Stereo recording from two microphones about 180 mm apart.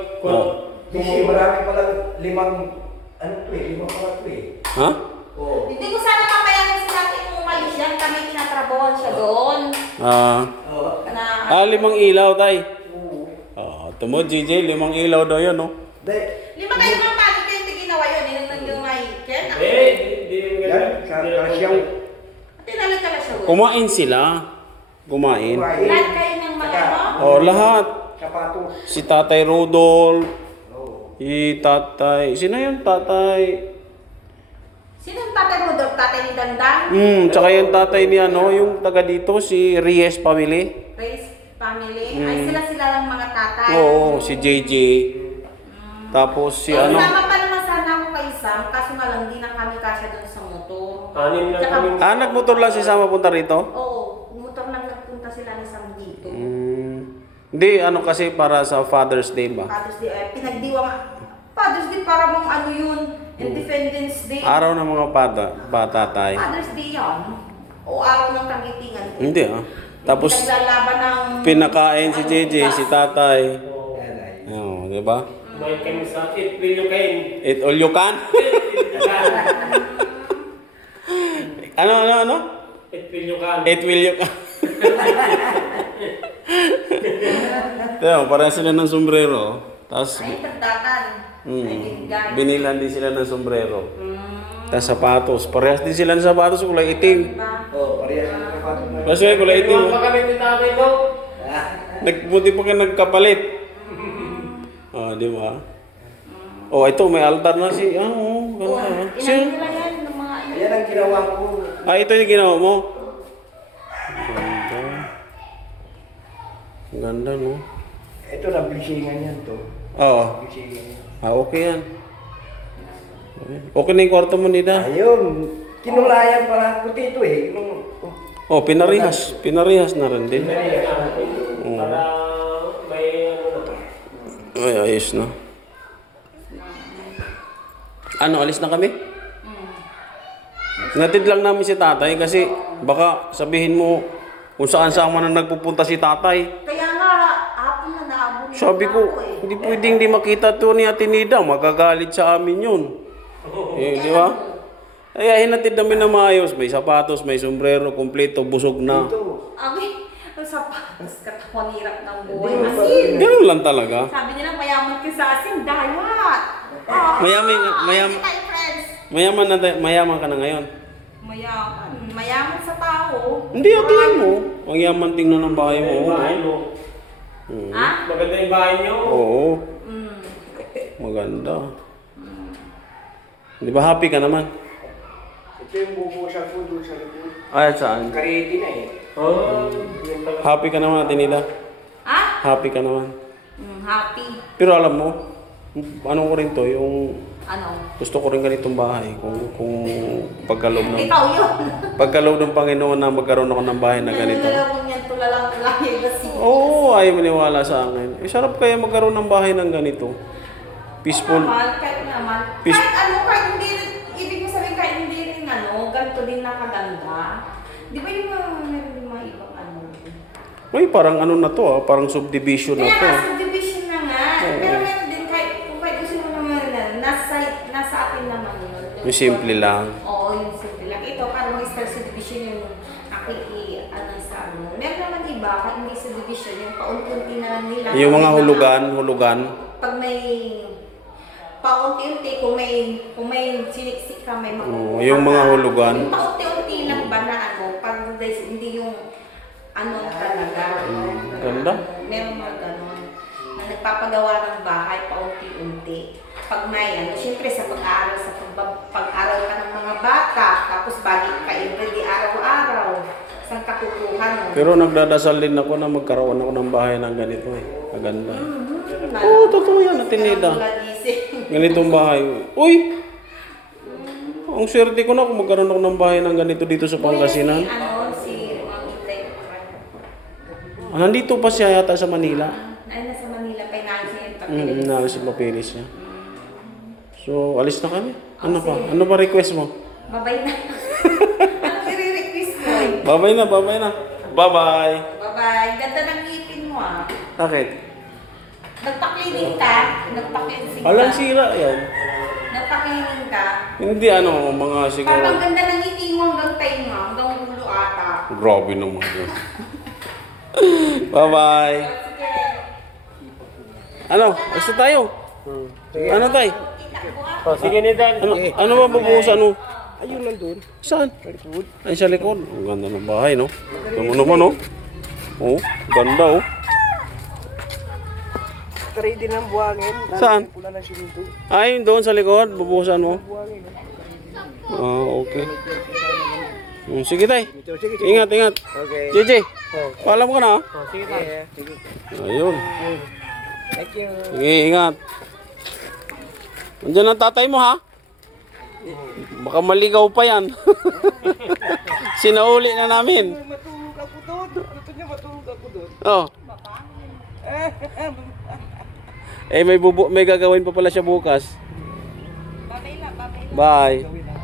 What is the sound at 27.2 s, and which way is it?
Mantra, 40° right (ahead or behind).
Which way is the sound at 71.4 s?
55° right (ahead or behind).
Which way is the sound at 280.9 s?
45° right (ahead or behind).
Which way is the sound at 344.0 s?
30° right (ahead or behind).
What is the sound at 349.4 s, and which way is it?
Speech, 25° right (ahead or behind).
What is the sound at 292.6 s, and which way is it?
Speech, 40° right (ahead or behind).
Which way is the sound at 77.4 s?
40° right (ahead or behind).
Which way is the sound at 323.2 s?
50° right (ahead or behind).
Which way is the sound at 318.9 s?
20° right (ahead or behind).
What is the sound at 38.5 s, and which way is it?
A man's voice, 50° right (ahead or behind).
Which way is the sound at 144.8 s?
70° right (ahead or behind).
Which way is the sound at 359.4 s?
30° right (ahead or behind).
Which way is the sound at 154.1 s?
40° right (ahead or behind).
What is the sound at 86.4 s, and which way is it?
Speech, 40° right (ahead or behind).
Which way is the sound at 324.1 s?
60° right (ahead or behind).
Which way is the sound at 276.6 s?
55° right (ahead or behind).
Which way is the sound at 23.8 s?
50° right (ahead or behind).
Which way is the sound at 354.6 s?
20° right (ahead or behind).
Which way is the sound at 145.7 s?
55° right (ahead or behind).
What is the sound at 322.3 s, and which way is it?
Speech, 40° right (ahead or behind).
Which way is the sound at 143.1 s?
40° right (ahead or behind).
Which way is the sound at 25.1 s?
40° right (ahead or behind).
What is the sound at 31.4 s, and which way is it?
A man's voice, 55° right (ahead or behind).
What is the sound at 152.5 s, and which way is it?
A man's voice, 45° right (ahead or behind).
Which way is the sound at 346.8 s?
30° right (ahead or behind).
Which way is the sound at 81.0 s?
25° right (ahead or behind).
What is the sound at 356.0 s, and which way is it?
Speech, 15° right (ahead or behind).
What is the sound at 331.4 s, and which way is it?
Speech, 50° right (ahead or behind).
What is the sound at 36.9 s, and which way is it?
A man's voice, 60° right (ahead or behind).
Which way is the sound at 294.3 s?
5° right (ahead or behind).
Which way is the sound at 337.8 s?
25° right (ahead or behind).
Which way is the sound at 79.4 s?
25° right (ahead or behind).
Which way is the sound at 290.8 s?
45° right (ahead or behind).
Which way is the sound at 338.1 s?
40° right (ahead or behind).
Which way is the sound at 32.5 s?
45° right (ahead or behind).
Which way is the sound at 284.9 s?
45° right (ahead or behind).